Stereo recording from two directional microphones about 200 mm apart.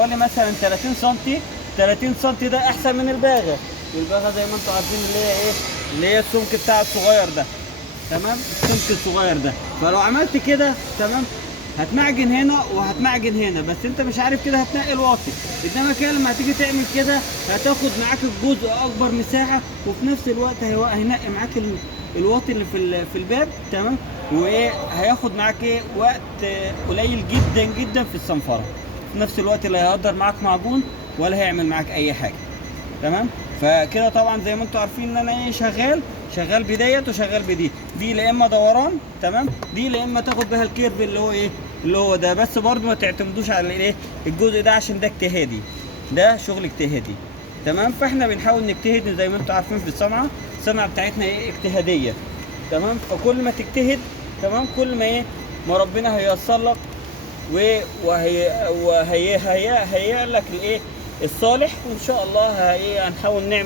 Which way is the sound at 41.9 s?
45° left (ahead or behind).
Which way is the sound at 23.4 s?
45° left (ahead or behind).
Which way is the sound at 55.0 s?
45° left (ahead or behind).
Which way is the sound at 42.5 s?
50° left (ahead or behind).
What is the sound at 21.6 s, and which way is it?
Speech, 55° left (ahead or behind).